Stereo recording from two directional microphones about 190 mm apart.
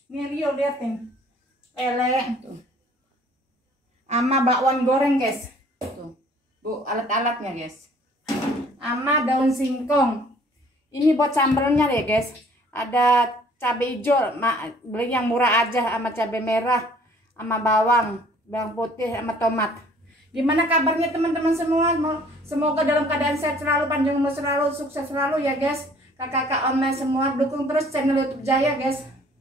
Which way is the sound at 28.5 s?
15° right (ahead or behind).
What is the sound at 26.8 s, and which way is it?
A woman's voice, 35° right (ahead or behind).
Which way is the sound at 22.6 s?
35° right (ahead or behind).